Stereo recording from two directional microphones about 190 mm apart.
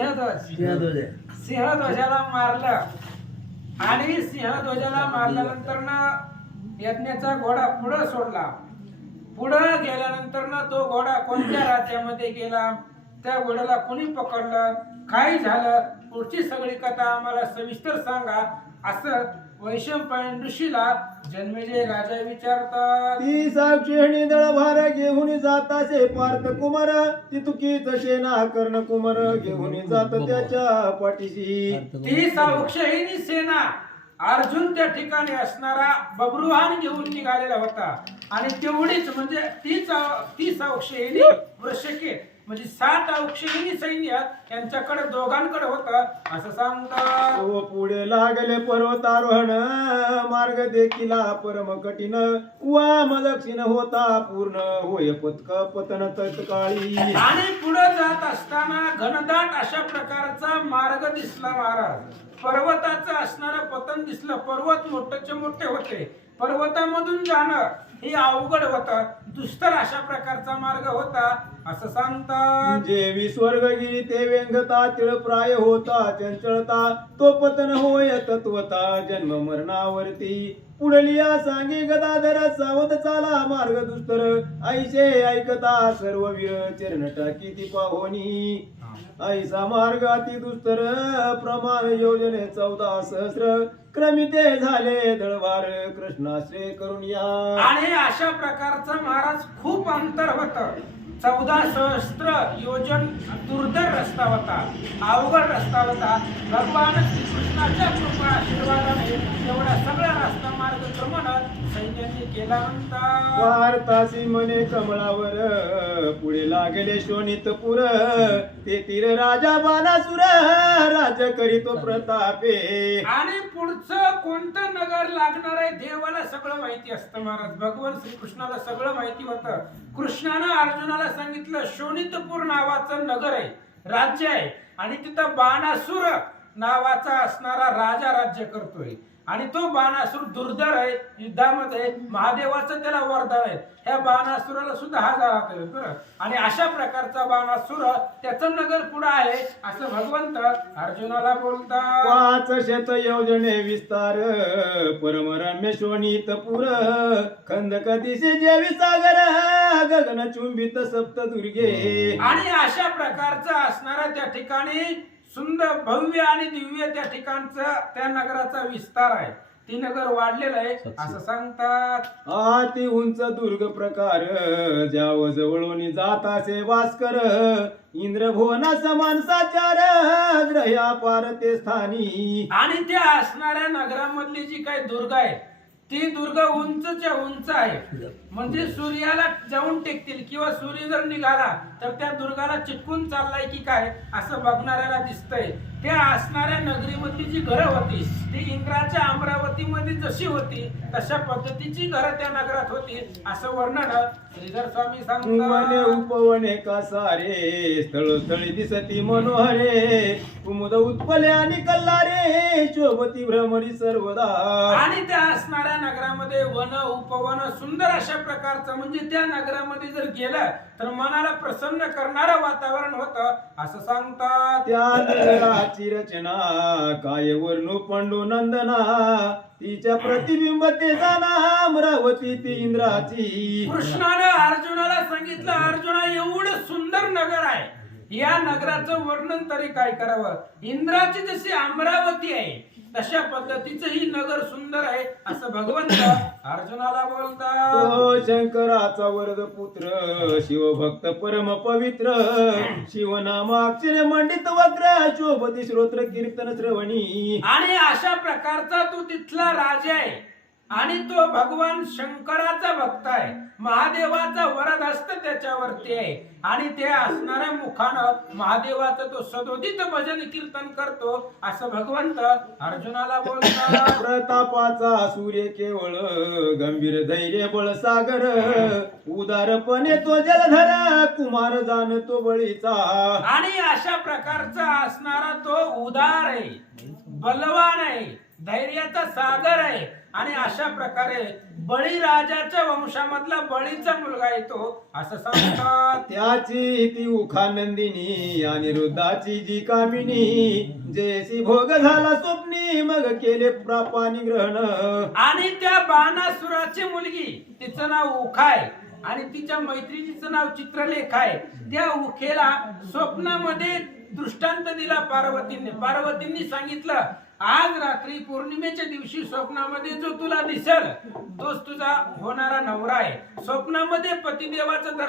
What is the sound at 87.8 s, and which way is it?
Mantra, 20° right (ahead or behind).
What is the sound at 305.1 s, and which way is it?
A man's voice, 10° left (ahead or behind).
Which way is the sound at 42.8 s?
10° left (ahead or behind).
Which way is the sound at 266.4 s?
10° left (ahead or behind).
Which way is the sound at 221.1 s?
10° left (ahead or behind).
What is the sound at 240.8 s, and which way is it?
A man's voice, 10° left (ahead or behind).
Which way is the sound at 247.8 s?
20° right (ahead or behind).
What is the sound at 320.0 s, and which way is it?
A man's voice, 10° left (ahead or behind).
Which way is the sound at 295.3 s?
50° left (ahead or behind).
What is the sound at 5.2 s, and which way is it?
Speech, 10° left (ahead or behind).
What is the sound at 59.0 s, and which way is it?
A man's voice, 10° left (ahead or behind).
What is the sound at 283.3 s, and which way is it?
Speech, 10° left (ahead or behind).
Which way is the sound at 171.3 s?
10° left (ahead or behind).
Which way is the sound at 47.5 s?
20° right (ahead or behind).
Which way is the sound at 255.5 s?
20° right (ahead or behind).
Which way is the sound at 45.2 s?
10° left (ahead or behind).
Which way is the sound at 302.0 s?
20° right (ahead or behind).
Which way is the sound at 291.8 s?
10° left (ahead or behind).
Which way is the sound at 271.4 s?
10° left (ahead or behind).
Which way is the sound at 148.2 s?
10° left (ahead or behind).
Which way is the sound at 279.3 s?
20° right (ahead or behind).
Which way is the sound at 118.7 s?
20° right (ahead or behind).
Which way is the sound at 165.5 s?
10° left (ahead or behind).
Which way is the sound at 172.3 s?
20° right (ahead or behind).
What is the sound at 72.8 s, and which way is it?
Mantra, 20° right (ahead or behind).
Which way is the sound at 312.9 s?
10° left (ahead or behind).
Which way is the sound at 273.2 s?
45° left (ahead or behind).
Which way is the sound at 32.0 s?
10° left (ahead or behind).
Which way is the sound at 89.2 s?
20° right (ahead or behind).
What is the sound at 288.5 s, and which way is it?
Speech, 10° left (ahead or behind).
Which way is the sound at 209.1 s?
20° right (ahead or behind).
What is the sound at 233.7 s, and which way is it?
A man's voice, 10° left (ahead or behind).